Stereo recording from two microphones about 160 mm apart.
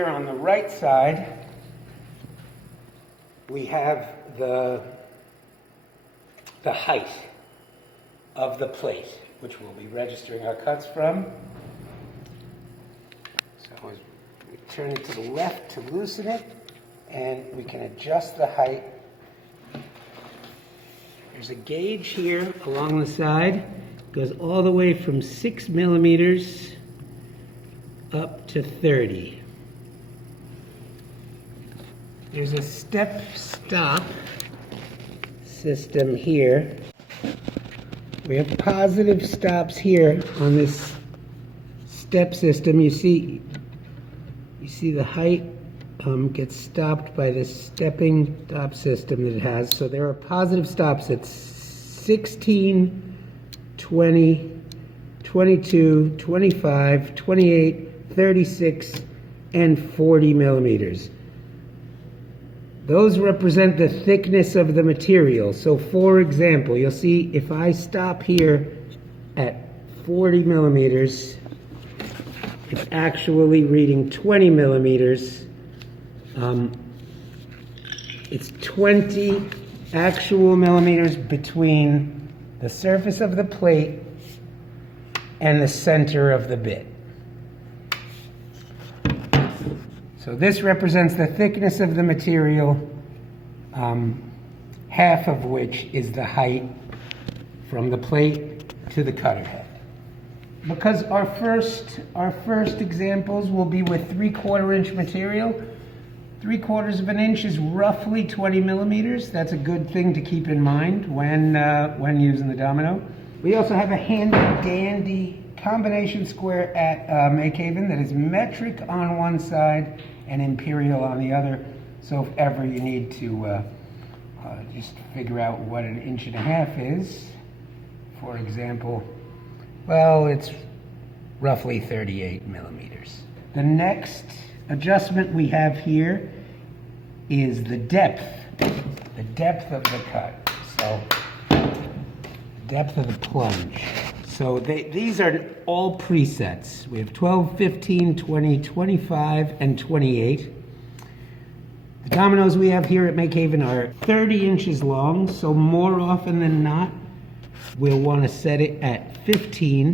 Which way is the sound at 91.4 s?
20° right (ahead or behind).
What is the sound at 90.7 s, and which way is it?
Speech, 20° right (ahead or behind).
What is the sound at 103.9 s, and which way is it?
Speech, 35° left (ahead or behind).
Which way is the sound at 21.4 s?
35° right (ahead or behind).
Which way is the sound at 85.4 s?
25° right (ahead or behind).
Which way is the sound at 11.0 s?
15° left (ahead or behind).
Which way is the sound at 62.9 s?
20° right (ahead or behind).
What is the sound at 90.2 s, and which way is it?
A man's voice, 5° right (ahead or behind).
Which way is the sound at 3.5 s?
25° left (ahead or behind).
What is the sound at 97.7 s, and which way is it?
Speech, 30° right (ahead or behind).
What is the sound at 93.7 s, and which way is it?
A man's voice, 25° right (ahead or behind).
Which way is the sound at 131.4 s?
Centre (ahead or behind).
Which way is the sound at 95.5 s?
30° right (ahead or behind).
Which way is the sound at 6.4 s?
30° left (ahead or behind).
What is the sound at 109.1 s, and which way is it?
Speech, 20° right (ahead or behind).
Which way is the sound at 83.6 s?
10° right (ahead or behind).